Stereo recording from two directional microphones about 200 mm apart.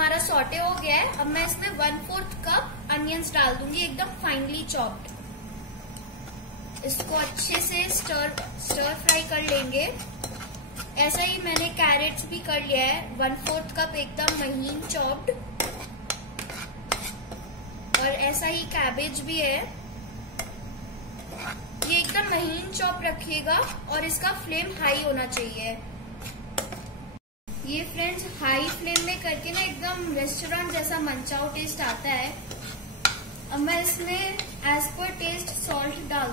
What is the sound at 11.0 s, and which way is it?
A woman's voice, 50° left (ahead or behind).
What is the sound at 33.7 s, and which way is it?
A woman's voice, 45° left (ahead or behind).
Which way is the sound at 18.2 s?
50° left (ahead or behind).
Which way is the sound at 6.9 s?
50° left (ahead or behind).